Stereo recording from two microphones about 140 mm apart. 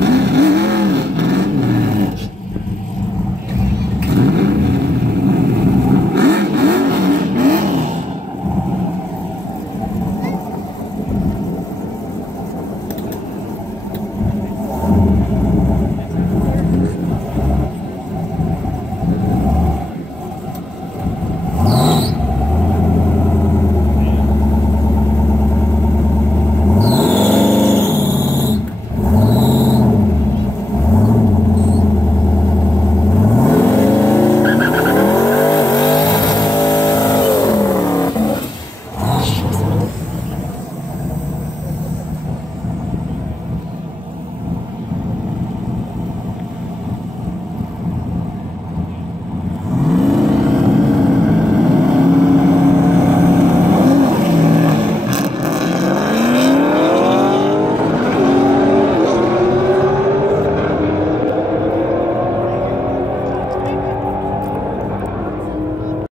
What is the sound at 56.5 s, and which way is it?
Vehicle, 40° right (ahead or behind).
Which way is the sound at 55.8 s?
20° right (ahead or behind).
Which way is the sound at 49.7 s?
Centre (ahead or behind).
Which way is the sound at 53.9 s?
50° right (ahead or behind).